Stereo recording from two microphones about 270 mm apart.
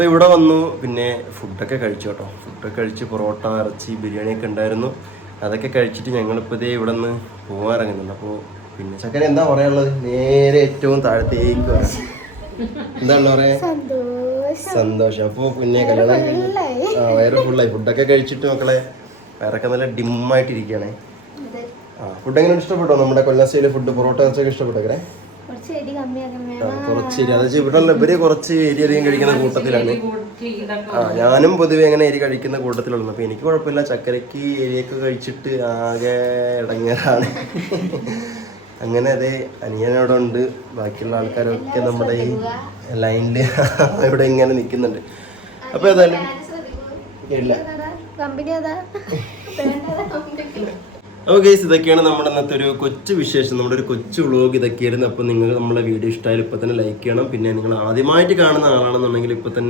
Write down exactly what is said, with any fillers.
ഇവിടെ വന്നു, പിന്നെ ഫുഡൊക്കെ കഴിച്ചു കേട്ടോ. ഫുഡൊക്കെ കഴിച്ച് പൊറോട്ട, ഇറച്ചി, ബിരിയാണിയൊക്കെ ഉണ്ടായിരുന്നു. അതൊക്കെ കഴിച്ചിട്ട് ഞങ്ങളിപ്പോൾ ഇതേ ഇവിടെ നിന്ന് പോകാൻ ഇറങ്ങുന്നുണ്ട്. അപ്പോൾ പിന്നെ ചക്കര എന്താ പറയാനുള്ളത്? നേരെ ഏറ്റവും താഴത്തേക്ക് പറയാം. എന്താണ് പറയാ? സന്തോഷം. അപ്പോൾ പിന്നെ കല്യാണം ആ വയറ് ഫുള്ളായി. ഫുഡൊക്കെ കഴിച്ചിട്ട് മക്കളെ വയറൊക്കെ നല്ല ഡിമ്മായിട്ടിരിക്കുകയാണേ. ആ ഫുഡ് എങ്ങനെ ഇഷ്ടപ്പെട്ടോ? നമ്മുടെ കൊല്ലം സ്റ്റൈല് ഫുഡ് പൊറോട്ട ഇറച്ചൊക്കെ ഇഷ്ടപ്പെട്ടേ? കുറച്ച് എരി, അതായത് ഇവിടെ ഇവര് കുറച്ച് എരി അധികം കഴിക്കുന്ന കൂട്ടത്തിലാണ്. ആ ഞാനും പൊതുവെ അങ്ങനെ എരി കഴിക്കുന്ന കൂട്ടത്തിലുള്ളൂ. അപ്പൊ എനിക്ക് കുഴപ്പമില്ല. ചക്കരക്ക് എരിയൊക്കെ കഴിച്ചിട്ട് ആകെ ഇടങ്ങേറാണ്. അങ്ങനെ അതെ അനിയനവിടെ ഉണ്ട്. ബാക്കിയുള്ള ആൾക്കാരൊക്കെ നമ്മുടെ ഈ ലൈനില് ഇവിടെ ഇങ്ങനെ നിൽക്കുന്നുണ്ട്. അപ്പൊ ഏതായാലും ഇല്ല. ഓക്കെ ഗൈസ്, ഇതൊക്കെയാണ് നമ്മുടെ ഇന്നത്തെ ഒരു കൊച്ചു വിശേഷം, നമ്മുടെ ഒരു കൊച്ചു വ്ളോഗ് ഇതൊക്കെയായിരുന്നു. അപ്പോൾ നിങ്ങൾ നമ്മളെ വീഡിയോ ഇഷ്ടമായാലും ഇപ്പോൾ തന്നെ ലൈക്ക് ചെയ്യണം. പിന്നെ നിങ്ങൾ ആദ്യമായിട്ട് കാണുന്ന ആളാണെന്നുണ്ടെങ്കിൽ ഇപ്പോൾ തന്നെ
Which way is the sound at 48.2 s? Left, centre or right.
Centre.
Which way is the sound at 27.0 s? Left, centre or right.
Centre.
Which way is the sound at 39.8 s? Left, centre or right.
Centre.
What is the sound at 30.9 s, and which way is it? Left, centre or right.
Speech, centre.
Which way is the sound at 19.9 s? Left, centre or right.
Centre.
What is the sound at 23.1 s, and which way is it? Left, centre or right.
Speech, centre.